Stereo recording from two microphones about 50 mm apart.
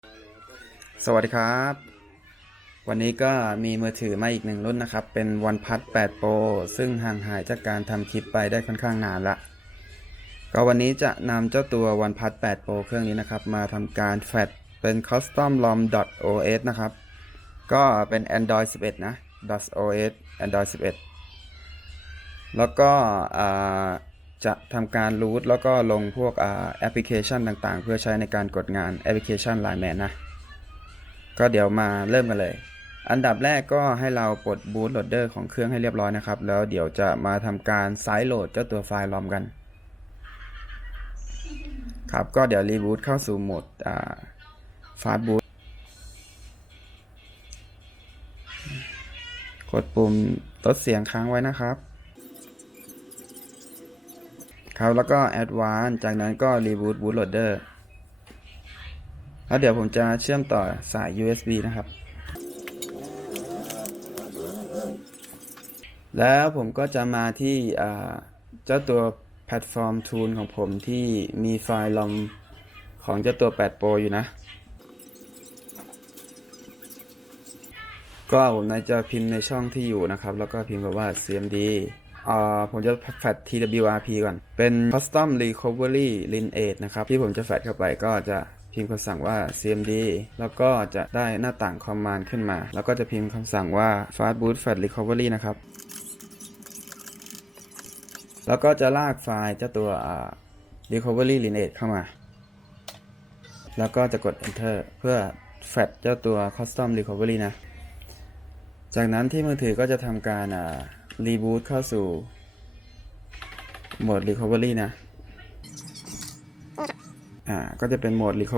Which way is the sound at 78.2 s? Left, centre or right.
Right.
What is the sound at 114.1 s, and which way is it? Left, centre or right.
Speech, right.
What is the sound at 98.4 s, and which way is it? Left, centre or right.
Speech, right.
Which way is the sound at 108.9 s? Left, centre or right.
Right.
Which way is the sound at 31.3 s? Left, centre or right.
Right.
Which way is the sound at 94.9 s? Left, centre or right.
Right.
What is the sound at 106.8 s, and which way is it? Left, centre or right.
Speech, right.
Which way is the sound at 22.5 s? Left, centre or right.
Right.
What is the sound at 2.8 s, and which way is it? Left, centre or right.
Speech, right.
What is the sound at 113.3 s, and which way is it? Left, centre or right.
Typing, centre.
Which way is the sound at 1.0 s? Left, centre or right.
Right.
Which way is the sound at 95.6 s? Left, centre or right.
Centre.